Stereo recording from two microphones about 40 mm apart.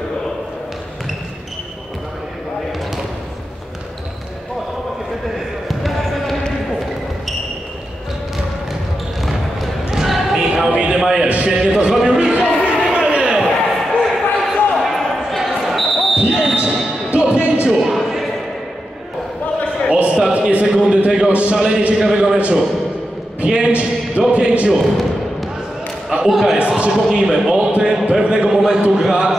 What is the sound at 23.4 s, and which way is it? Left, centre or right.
Speech, right.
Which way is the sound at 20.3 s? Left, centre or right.
Right.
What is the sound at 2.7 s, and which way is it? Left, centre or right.
Basketball bounce, centre.